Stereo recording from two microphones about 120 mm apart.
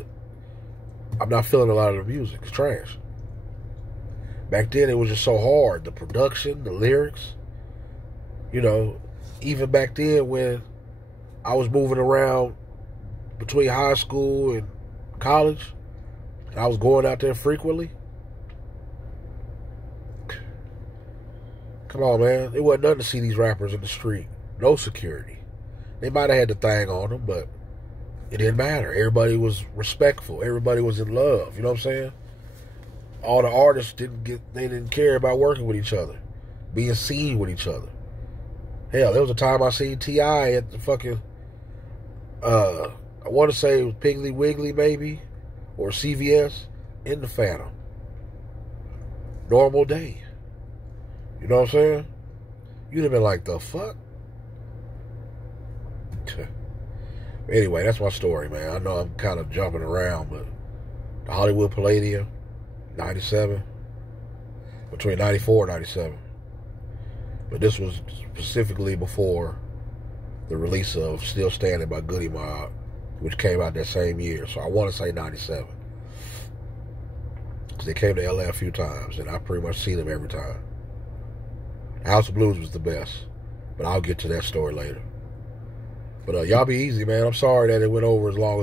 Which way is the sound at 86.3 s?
15° left (ahead or behind).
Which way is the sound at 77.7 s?
10° left (ahead or behind).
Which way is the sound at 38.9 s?
15° left (ahead or behind).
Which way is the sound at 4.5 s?
15° left (ahead or behind).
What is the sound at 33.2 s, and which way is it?
Speech, 15° left (ahead or behind).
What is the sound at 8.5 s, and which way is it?
Speech, 15° left (ahead or behind).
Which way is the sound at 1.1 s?
15° left (ahead or behind).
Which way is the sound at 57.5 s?
15° left (ahead or behind).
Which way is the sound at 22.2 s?
15° left (ahead or behind).